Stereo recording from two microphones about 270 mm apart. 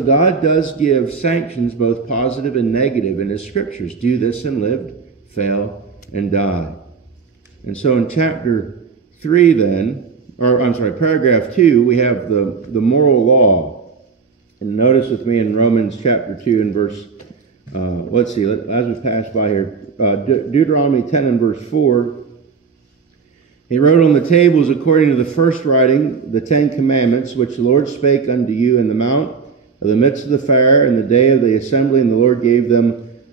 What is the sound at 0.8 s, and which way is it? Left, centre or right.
A man's voice, left.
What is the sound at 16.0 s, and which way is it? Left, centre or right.
A man's voice, left.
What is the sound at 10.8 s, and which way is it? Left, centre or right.
A man's voice, left.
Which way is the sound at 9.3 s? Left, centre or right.
Left.